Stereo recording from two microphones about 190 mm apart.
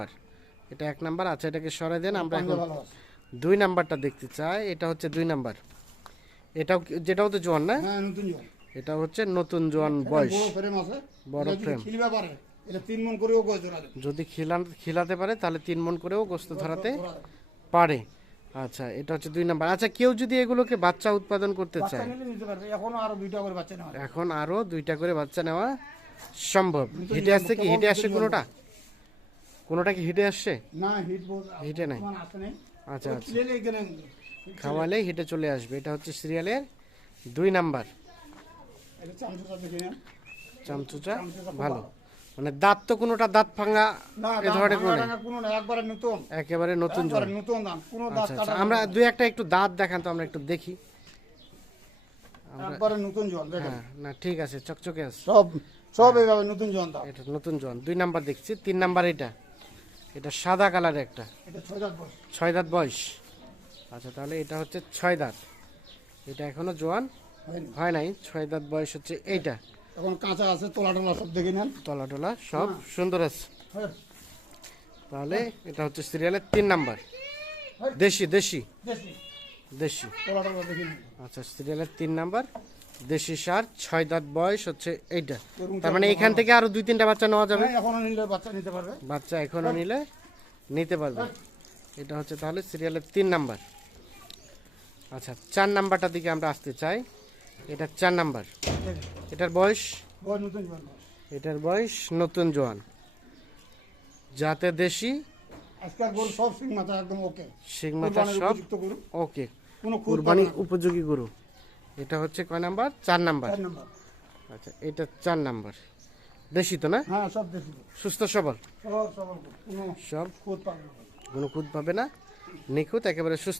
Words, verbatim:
এটা এক নাম্বার। আচ্ছা এটাকে সরাই দেন, আমরা এখন দুই নাম্বারটা দেখতে চাই। এটা হচ্ছে দুই নাম্বার, এটাও যেটাও তো জোয়ান না? হ্যাঁ নতুন জোয়ান, এটা হচ্ছে নতুন জোয়ান বয়স, বড় ফ্রেম। এটা তিন মণ করেও গোশত ধরাতে, যদি খিলান খিলাতে পারে তাহলে তিন মণ করেও গোশত ধরাতে পারে। আচ্ছা এটা হচ্ছে দুই নাম্বার। আচ্ছা কেউ যদি এগুলোকে বাচ্চা উৎপাদন করতে চায়, এখন আরো দুইটা করে বাচ্চা নেওয়া, এখন আরো দুইটা করে বাচ্চা নেওয়া সম্ভব। হিটে আসছে কি? হিটে আসছে কোনোটা? কোনোটা কি হিটে আসছে? না হিট হিটে নাই। আচ্ছা আচ্ছা খাওয়ালে হিটে চলে আসবে। এটা হচ্ছে সিরিয়ালের দুই নাম্বার। চামচুচা ভালো, মানে দাঁত তো কোনোটা দাঁত ভাঙা এ ধরনের কোনো না, একবারে নতুন, একেবারে নতুন জোয়ান, নতুন দাঁত, কোনো দাঁত কাটা। আমরা দুই একটা একটু দাঁত দেখান তো আমরা একটু দেখি। একবারে নতুন জোয়ান দেখেন। না ঠিক আছে, চকচকে আছে সব, সব এইভাবে নতুন জোয়ান দাঁত। এটা নতুন জোয়ান দুই নাম্বার দেখছি। তিন নাম্বার এটা, এটা সাদা কালারের একটা, এটা ছয় দাঁত বয়স, ছয় দাঁত বয়স। আচ্ছা তাহলে এটা হচ্ছে ছয় দাঁত, এটা এখনো জোয়ান হয় নাই, ছয় দাঁত বয়স হচ্ছে এইটা, এখন কাঁচা আছে। তলা টলা সব দেখে নেন, তলা টলা সব সুন্দর আছে। তাহলে এটা হচ্ছে সিরিয়ালের তিন নাম্বার, দেশি দেশি দেশি তলা টলা দেখে নেন। আচ্ছা সিরিয়ালের তিন নাম্বার দেশি সার, ছয় দাঁত বয়স হচ্ছে এইটা। তার মানে এখান থেকে আরো দুই তিনটা বাচ্চা নেওয়া যাবে, এখনো নিলে বাচ্চা নিতে পারবে, বাচ্চা এখনো নিলে নিতে পারবে। এটা হচ্ছে তাহলে সিরিয়ালের তিন নাম্বার। আচ্ছা চার নাম্বারটা দিকে আমরা আসতে চাই। এটা চার নাম্বার, এটার বয়স, এটার বয়স নতুন জোয়ান, যাতে দেশি, সব সিং মাথা একদম ওকে, সিং মাথা সব ওকে, কুরবানি উপযোগী গরু। এটা হচ্ছে কয় নাম্বার? চার নাম্বার। আচ্ছা এটা চার নাম্বার, দেশি তো না? হ্যাঁ সব দেশি, সুস্থ সবল, সব কোনো খুঁত পাবে না, নিখুঁত একেবারে সুস্থ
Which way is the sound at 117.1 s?
25° right (ahead or behind).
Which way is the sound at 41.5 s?
Centre (ahead or behind).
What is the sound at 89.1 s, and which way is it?
Speech, 5° right (ahead or behind).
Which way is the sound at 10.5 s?
55° right (ahead or behind).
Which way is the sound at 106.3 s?
40° right (ahead or behind).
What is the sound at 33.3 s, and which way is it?
A man's voice, 65° right (ahead or behind).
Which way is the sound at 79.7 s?
5° right (ahead or behind).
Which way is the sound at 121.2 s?
5° right (ahead or behind).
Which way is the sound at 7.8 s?
55° right (ahead or behind).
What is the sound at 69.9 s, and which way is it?
Speech, 65° right (ahead or behind).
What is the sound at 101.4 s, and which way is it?
Speech, 10° right (ahead or behind).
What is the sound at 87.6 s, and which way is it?
A man's voice, 45° left (ahead or behind).